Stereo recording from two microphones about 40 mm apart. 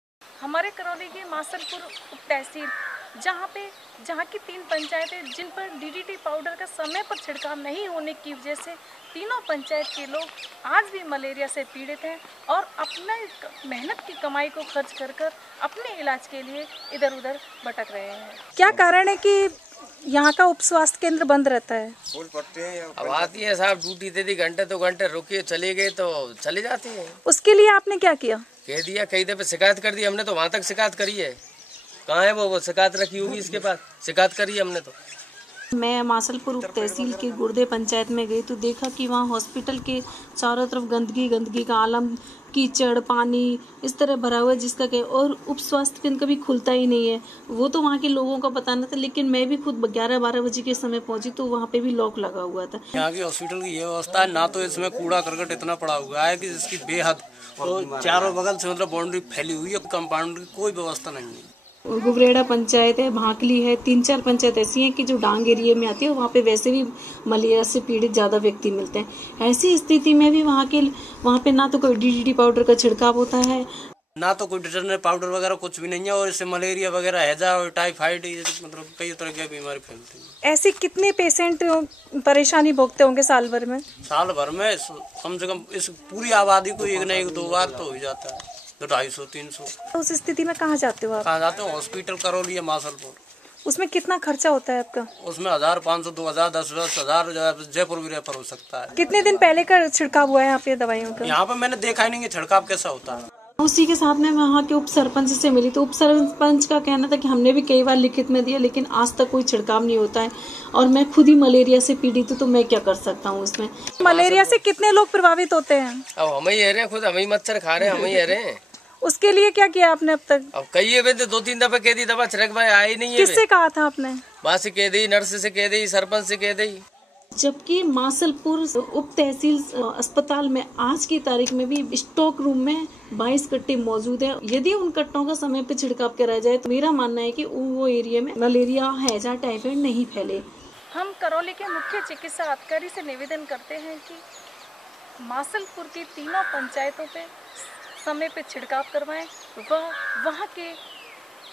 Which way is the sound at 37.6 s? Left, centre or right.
Left.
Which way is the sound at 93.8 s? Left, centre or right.
Left.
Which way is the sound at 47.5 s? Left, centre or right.
Left.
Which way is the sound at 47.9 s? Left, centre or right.
Centre.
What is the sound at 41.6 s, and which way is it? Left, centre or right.
Speech, left.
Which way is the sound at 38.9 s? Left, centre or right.
Left.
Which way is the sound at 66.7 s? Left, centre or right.
Left.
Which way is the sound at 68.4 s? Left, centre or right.
Left.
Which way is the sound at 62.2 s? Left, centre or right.
Left.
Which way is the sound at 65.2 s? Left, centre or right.
Left.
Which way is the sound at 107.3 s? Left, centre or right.
Left.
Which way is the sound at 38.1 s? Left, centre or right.
Centre.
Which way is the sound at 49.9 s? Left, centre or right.
Centre.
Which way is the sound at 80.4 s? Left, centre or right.
Centre.